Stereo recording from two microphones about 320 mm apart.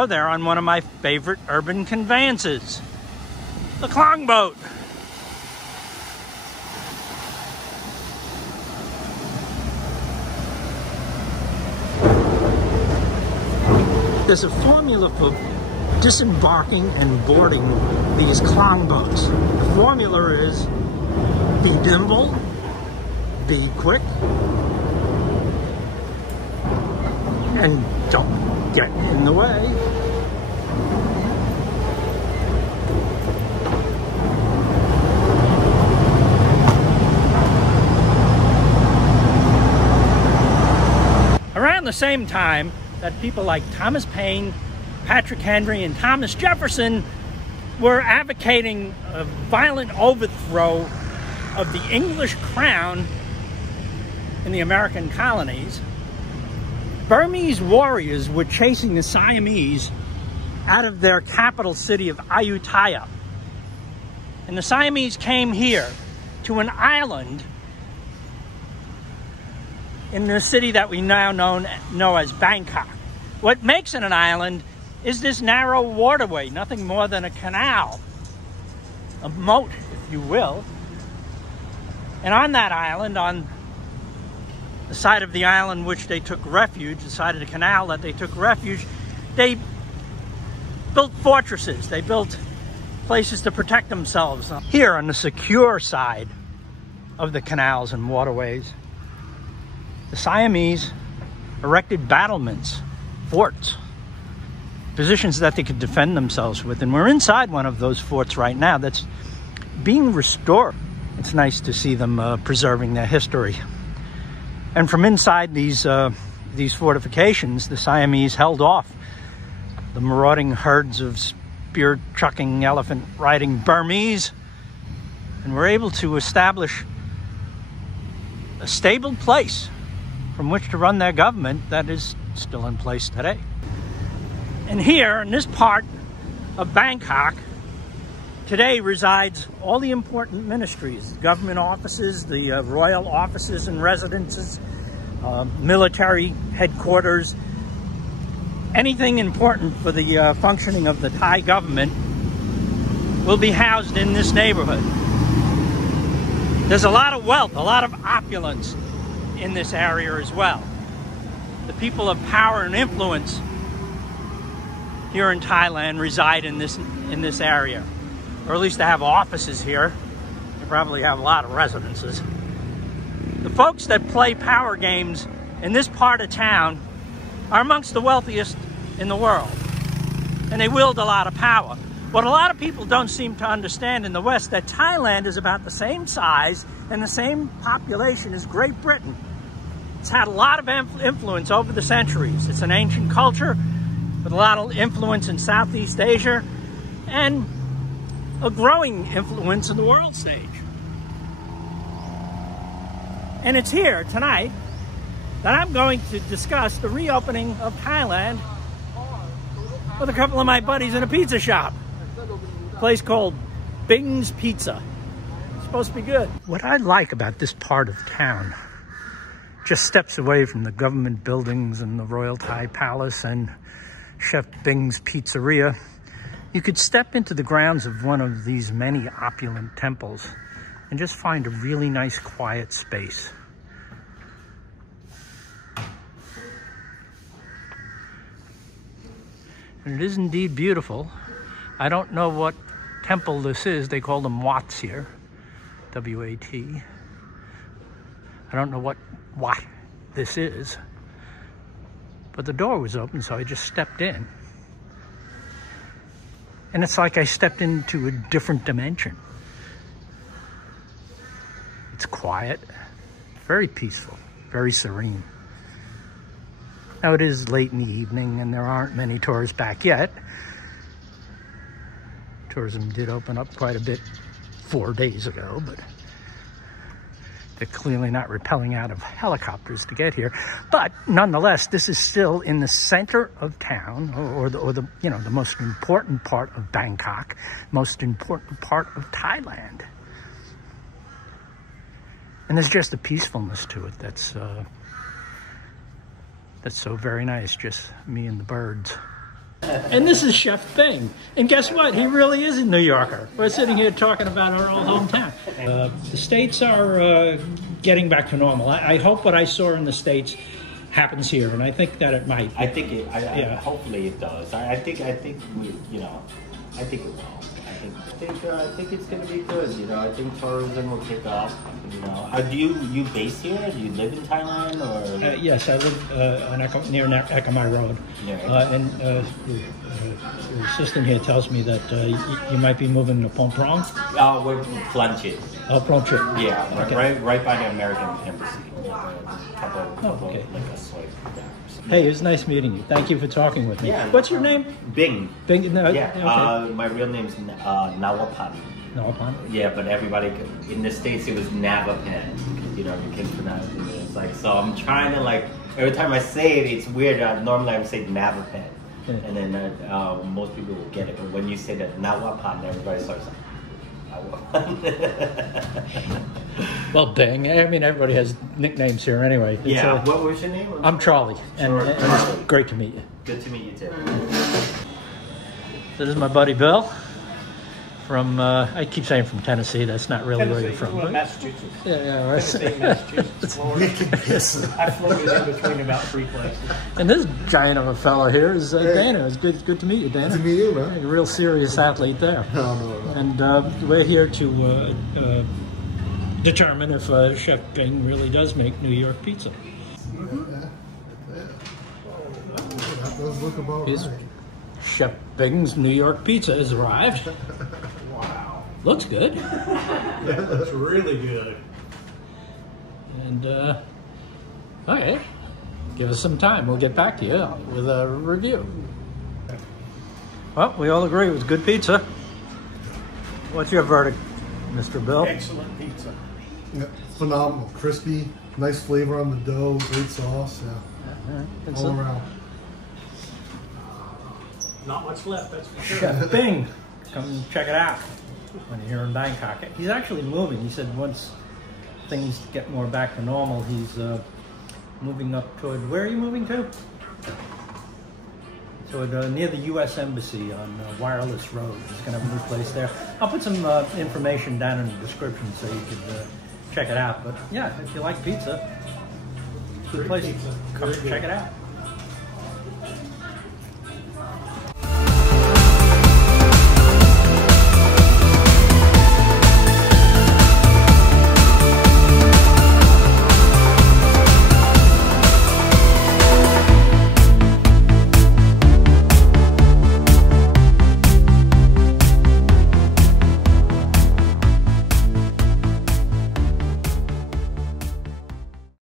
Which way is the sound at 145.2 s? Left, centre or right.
Centre.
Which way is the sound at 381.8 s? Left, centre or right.
Centre.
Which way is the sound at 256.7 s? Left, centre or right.
Centre.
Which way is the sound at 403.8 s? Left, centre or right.
Centre.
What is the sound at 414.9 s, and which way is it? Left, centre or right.
Speech, centre.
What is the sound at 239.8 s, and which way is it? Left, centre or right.
Speech, centre.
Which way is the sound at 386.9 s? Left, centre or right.
Centre.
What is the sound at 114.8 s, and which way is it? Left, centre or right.
Speech, centre.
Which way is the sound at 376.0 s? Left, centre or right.
Centre.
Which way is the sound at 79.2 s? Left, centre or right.
Centre.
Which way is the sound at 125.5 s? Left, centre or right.
Centre.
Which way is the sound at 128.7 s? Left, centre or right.
Centre.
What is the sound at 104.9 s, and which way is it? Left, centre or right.
Speech, centre.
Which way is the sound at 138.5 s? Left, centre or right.
Centre.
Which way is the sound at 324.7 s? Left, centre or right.
Left.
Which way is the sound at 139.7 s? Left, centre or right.
Centre.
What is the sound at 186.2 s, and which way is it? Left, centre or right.
Speech, centre.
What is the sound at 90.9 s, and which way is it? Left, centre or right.
Speech, centre.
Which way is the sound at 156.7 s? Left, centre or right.
Centre.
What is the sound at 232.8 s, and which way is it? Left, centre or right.
Speech, centre.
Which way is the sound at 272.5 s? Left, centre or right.
Centre.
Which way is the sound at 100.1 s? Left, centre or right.
Centre.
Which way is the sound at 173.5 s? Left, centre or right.
Centre.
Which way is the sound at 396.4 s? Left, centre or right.
Left.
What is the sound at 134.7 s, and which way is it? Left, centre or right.
Speech, centre.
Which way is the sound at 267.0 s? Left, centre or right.
Centre.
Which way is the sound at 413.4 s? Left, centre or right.
Centre.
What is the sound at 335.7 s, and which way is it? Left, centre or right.
Speech, left.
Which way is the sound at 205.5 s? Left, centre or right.
Centre.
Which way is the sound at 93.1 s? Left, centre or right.
Centre.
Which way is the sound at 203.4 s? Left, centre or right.
Centre.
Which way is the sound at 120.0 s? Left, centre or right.
Centre.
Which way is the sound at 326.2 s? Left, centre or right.
Left.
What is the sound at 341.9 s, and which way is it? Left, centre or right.
Speech, centre.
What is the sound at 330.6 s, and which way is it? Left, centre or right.
Speech, left.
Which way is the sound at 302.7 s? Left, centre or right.
Centre.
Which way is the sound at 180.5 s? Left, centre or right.
Centre.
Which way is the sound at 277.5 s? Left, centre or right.
Centre.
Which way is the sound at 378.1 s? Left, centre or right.
Centre.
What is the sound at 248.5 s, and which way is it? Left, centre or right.
Speech, centre.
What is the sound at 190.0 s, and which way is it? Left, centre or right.
Speech, centre.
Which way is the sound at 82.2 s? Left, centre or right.
Centre.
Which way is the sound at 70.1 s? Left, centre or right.
Centre.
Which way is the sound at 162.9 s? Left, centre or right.
Centre.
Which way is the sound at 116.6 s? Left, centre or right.
Centre.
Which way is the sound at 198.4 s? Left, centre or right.
Centre.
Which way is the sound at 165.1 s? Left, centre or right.
Centre.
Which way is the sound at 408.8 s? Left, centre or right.
Centre.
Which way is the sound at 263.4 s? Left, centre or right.
Centre.